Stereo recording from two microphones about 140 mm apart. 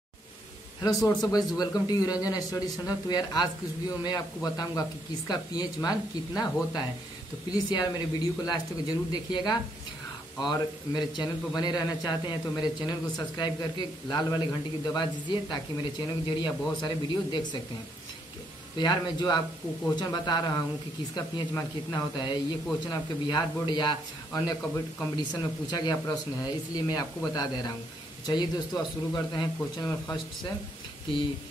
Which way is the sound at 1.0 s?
25° left (ahead or behind).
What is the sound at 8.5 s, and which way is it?
A man's voice, 30° left (ahead or behind).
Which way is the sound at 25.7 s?
30° left (ahead or behind).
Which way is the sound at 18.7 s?
30° left (ahead or behind).